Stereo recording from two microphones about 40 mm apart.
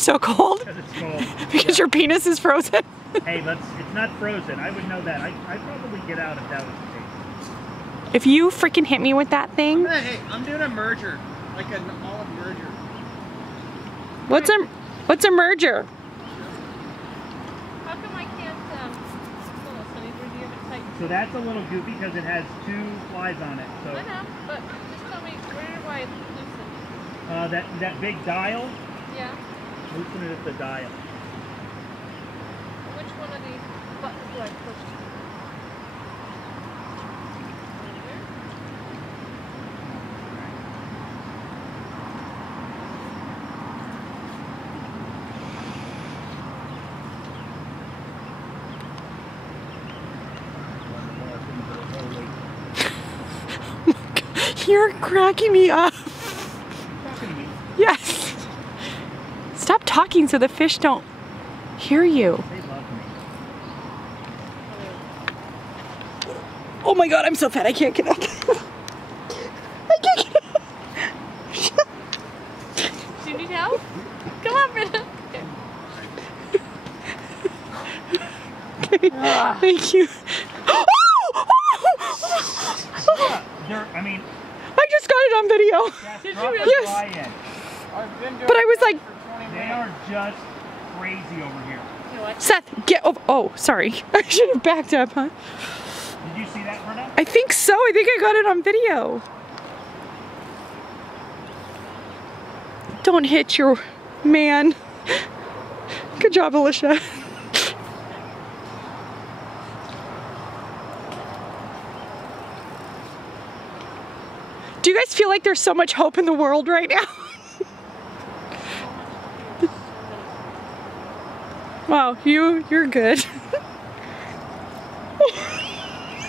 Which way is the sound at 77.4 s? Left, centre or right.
Centre.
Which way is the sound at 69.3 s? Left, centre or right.
Centre.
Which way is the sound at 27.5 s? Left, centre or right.
Left.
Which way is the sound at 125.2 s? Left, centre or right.
Centre.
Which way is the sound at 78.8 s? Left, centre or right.
Right.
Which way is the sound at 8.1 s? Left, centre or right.
Centre.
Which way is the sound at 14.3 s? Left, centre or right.
Centre.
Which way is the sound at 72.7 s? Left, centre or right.
Centre.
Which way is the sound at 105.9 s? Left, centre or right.
Centre.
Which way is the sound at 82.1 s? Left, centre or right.
Right.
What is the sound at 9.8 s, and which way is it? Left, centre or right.
Speech, centre.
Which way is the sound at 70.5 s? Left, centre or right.
Right.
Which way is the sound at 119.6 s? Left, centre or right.
Centre.